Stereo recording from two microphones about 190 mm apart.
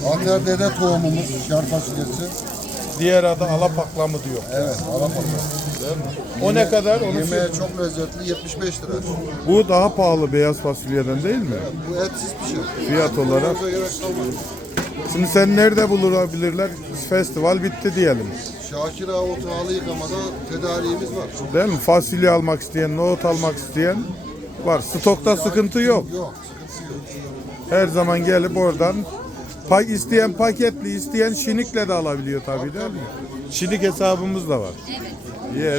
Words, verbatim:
Ankara dede tohumumuz, şar fasulyesi. Diğer adı alapakla mı diyor? Evet, alapakla. O Yeme, ne kadar? Onu yemeğe çok lezzetli, yetmiş beş lira. Bu daha pahalı beyaz fasulyeden değil mi? Evet, bu etsiz bir şey. Fiyat olarak. Şimdi sen nerede bulabilirler? Festival bitti diyelim. Şakir Ağa otu halı yıkamada tedariğimiz var. Değil mi? Fasulye almak isteyen, nohut almak isteyen var. Stokta Şakir, sıkıntı yok. Yok, sıkıntı yok. Her zaman gelip oradan pak isteyen paketli, isteyen şinikle de alabiliyor tabii, tabii değil mi? Şinik hesabımız da var. Evet.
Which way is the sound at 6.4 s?
5° left (ahead or behind).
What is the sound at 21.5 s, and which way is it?
Speech, 10° left (ahead or behind).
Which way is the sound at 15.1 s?
15° left (ahead or behind).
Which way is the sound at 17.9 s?
15° left (ahead or behind).